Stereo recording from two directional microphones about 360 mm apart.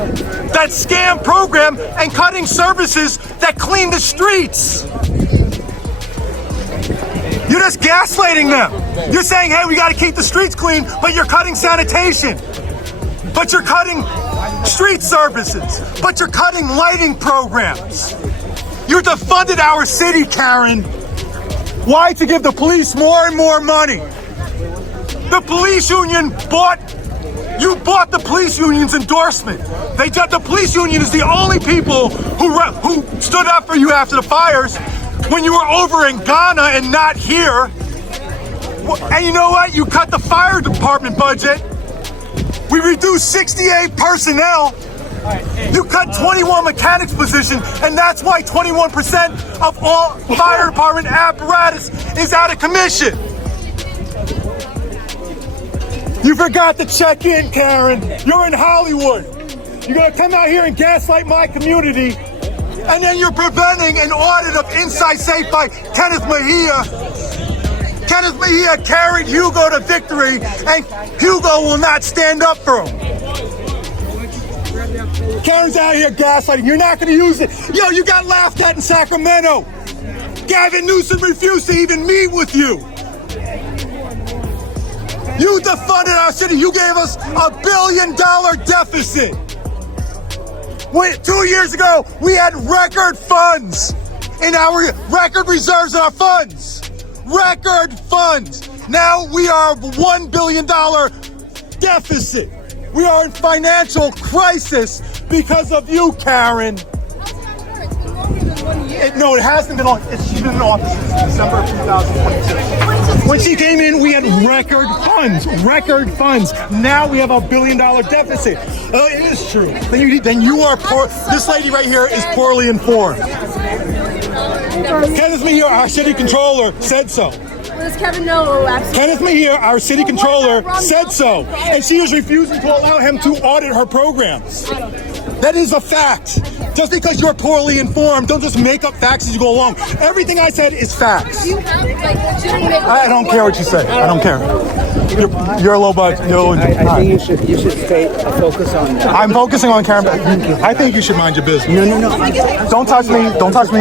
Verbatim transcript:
that scam program and cutting services that clean the streets. You're just gaslighting them. You're saying, hey, we got to keep the streets clean, but you're cutting sanitation. But you're cutting street services. But you're cutting lighting programs. You defunded our city, Karen. Why? To give the police more and more money. The police union bought, you bought the police union's endorsement. They just, the police union is the only people who who stood up for you after the fires when you were over in Ghana and not here. And you know what? You cut the fire department budget. We reduced sixty-eight personnel. You cut twenty-one mechanics positions, and that's why twenty-one percent of all fire department apparatus is out of commission. You forgot to check in, Karen. You're in Hollywood. You're gonna come out here and gaslight my community, and then you're preventing an audit of Inside Safe by Kenneth Mejia. Kenneth Mejia carried Hugo to victory, and Hugo will not stand up for him. Karen's out here gaslighting. You're not gonna use it. Yo, you got laughed at in Sacramento. Gavin Newsom refused to even meet with you. You defunded our city. You gave us a billion dollar deficit. When, two years ago, we had record funds in our record reserves in our funds. Record funds. Now we are one billion dollar deficit. We are in financial crisis because of you, Karen. It, no, it hasn't been on. It's, she's been in office since December of two thousand twenty-two. When she came in, we had record funds, record funds. Now we have a billion dollar deficit. Oh, it is true. Then you, then you are poor. This lady right here is poorly informed. Kenneth Mejia, our city controller, said so. Does Kevin know? Absolutely. Kenneth Mejia, our city controller, said so, and she was refusing to allow him to audit her programs. That is a fact. Just because you're poorly informed, don't just make up facts as you go along. Everything I said is facts. I don't care what you say. I don't care. You're, you're a low budget. You're I, I think you should you should stay focus on that. I'm focusing on Karen. I think you should mind your business. No, no, no. Don't touch me. Don't touch me.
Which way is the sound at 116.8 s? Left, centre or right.
Centre.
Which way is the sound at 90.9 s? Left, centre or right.
Centre.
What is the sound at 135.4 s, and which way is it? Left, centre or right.
Speech, centre.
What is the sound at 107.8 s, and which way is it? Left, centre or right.
Music, left.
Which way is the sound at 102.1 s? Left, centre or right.
Centre.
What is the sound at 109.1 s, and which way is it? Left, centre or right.
A man's voice, centre.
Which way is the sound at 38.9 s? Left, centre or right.
Centre.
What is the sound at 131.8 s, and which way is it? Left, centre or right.
Speech, centre.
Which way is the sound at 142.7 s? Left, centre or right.
Centre.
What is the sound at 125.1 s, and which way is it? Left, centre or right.
A man's voice, centre.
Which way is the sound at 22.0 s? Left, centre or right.
Centre.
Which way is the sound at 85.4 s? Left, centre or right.
Centre.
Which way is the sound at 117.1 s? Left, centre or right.
Centre.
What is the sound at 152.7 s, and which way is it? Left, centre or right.
Speech, centre.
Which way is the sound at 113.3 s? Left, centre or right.
Left.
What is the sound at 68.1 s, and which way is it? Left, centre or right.
A man's voice, centre.